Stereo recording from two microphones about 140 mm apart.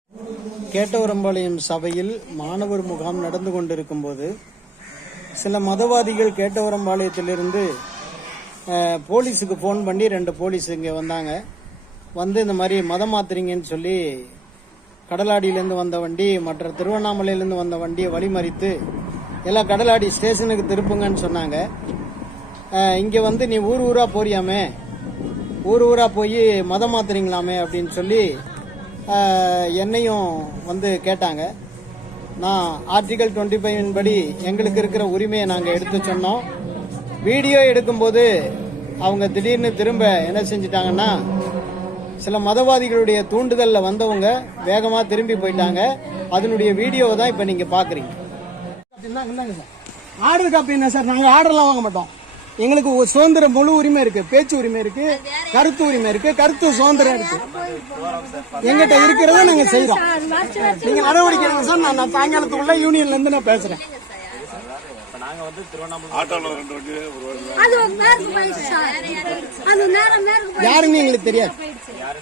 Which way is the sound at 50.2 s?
65° right (ahead or behind).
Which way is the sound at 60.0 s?
65° left (ahead or behind).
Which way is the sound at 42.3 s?
15° left (ahead or behind).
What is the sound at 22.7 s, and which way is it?
A man's voice, 10° left (ahead or behind).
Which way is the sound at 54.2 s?
90° right.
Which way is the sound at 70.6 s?
70° right (ahead or behind).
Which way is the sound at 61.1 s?
15° left (ahead or behind).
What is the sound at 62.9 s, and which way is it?
Speech, 80° right.